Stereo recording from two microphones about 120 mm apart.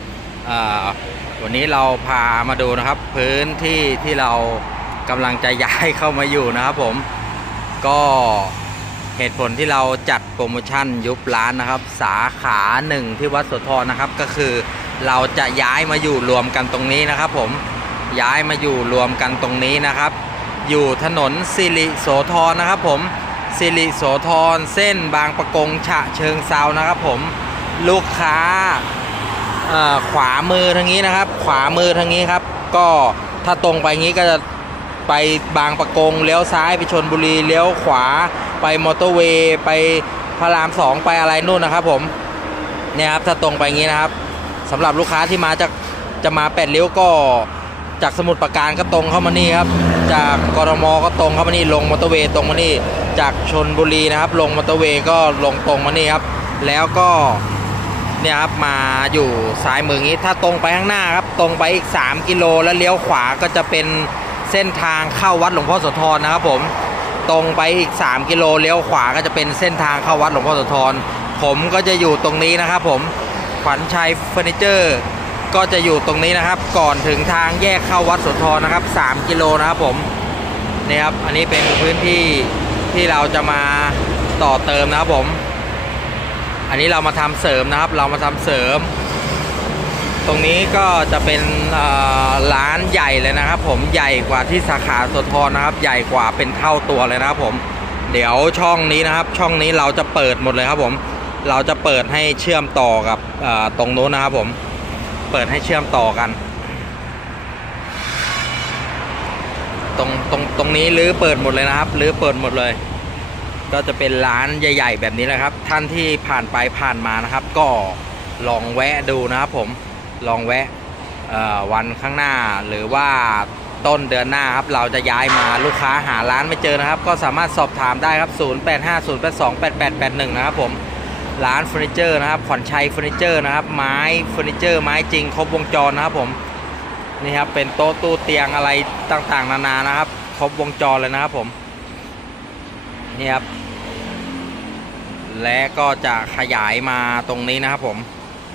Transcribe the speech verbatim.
วันนี้เราพามาดูนะครับพื้นที่ที่เรากำลังจะย้ายเข้ามาอยู่นะครับผมก็เหตุผลที่เราจัดโปรโมชั่นยุบร้านนะครับสาขาหนึ่งที่วัดโสธรนะครับก็คือเราจะย้ายมาอยู่รวมกันตรงนี้นะครับผมย้ายมาอยู่รวมกันตรงนี้นะครับอยู่ถนนสิริโสธรนะครับผมสิริโสธรเส้นบางปะกงฉะเชิงเซานะครับผมลูกค้าขวามือทางนี้นะครับขวามือทางนี้ครับก็ถ้าตรงไปงี้ก็จะไปบางปะกงเลี้ยวซ้ายไปชลบุรีเลี้ยวขวาไปมอเตอร์เวย์ไปพระรามสองไปอะไรนู่นนะครับผมเนี่ยครับถ้าตรงไปงี้นะครับสำหรับลูกค้าที่มาจากจะมาแปดริ้วก็จากสมุทรปราการก็ตรงเข้ามานี่ครับจากกทมก็ตรงเข้ามานี่ลงมอเตอร์เวย์ตรงมานี่จากชลบุรีนะครับลงมอเตอร์เวย์ก็ลงตรงมานี่ครับแล้วก็เนี่ยครับมาอยู่ซ้ายมือนี้ถ้าตรงไปข้างหน้าครับตรงไปอีกสามกิโลแล้วเลี้ยวขวาก็จะเป็นเส้นทางเข้าวัดหลวงพ่อโสธรนะครับผมตรงไปอีกสามกิโลเลี้ยวขวาก็จะเป็นเส้นทางเข้าวัดหลวงพ่อโสธรผมก็จะอยู่ตรงนี้นะครับผมขวัญชัยเฟอร์นิเจอร์ก็จะอยู่ตรงนี้นะครับก่อนถึงทางแยกเข้าวัดโสธรนะครับสามกิโลนะครับผมนี่ครับอันนี้เป็นพื้นที่ที่เราจะมาต่อเติมนะครับผมอันนี้เรามาทำเสริมนะครับเรามาทำเสริมตรงนี้ก็จะเป็นร้านใหญ่เลยนะครับผมใหญ่กว่าที่สาขาโสธรนะครับใหญ่กว่าเป็นเท่าตัวเลยนะครับผมเดี๋ยวช่องนี้นะครับช่องนี้เราจะเปิดหมดเลยครับผมเราจะเปิดให้เชื่อมต่อกับตรงนู้นนะครับผมเปิดให้เชื่อมต่อกันตรงตรงตรงนี้รื้อเปิดหมดเลยนะครับรื้อเปิดหมดเลยก็จะเป็นร้านใหญ่ๆแบบนี้นะครับท่านที่ผ่านไปผ่านมานะครับก็ลองแวะดูนะครับผมลองแวะวันข้างหน้าหรือว่าต้นเดือนหน้าครับเราจะย้ายมาลูกค้าหาร้านไม่เจอนะครับก็สามารถสอบถามได้ครับศูนย์ แปด ห้า ศูนย์ แปด สอง แปด แปด แปด หนึ่งนะครับผมร้านเฟอร์นิเจอร์นะครับขวัญชัยเฟอร์นิเจอร์นะครับไม้เฟอร์นิเจอร์ไม้จริงครบวงจรนะครับผมนี่ครับเป็นโต๊ะตู้เตียงอะไรต่างๆนานานะครับครบวงจรเลยนะครับผมนี่ครับและก็จะขยายมาตรงนี้นะครับผม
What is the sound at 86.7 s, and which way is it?
Speech, centre (ahead or behind).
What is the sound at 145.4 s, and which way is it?
Speech, 5° right (ahead or behind).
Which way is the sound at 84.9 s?
Centre (ahead or behind).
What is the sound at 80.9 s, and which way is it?
Speech, centre (ahead or behind).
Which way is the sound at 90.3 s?
Centre (ahead or behind).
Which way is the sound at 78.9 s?
Centre (ahead or behind).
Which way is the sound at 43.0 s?
5° right (ahead or behind).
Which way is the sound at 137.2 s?
5° right (ahead or behind).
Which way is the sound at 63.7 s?
10° left (ahead or behind).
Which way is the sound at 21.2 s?
Centre (ahead or behind).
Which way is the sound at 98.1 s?
Centre (ahead or behind).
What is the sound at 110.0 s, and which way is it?
Speech, 5° left (ahead or behind).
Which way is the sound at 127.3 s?
Centre (ahead or behind).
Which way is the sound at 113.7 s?
15° right (ahead or behind).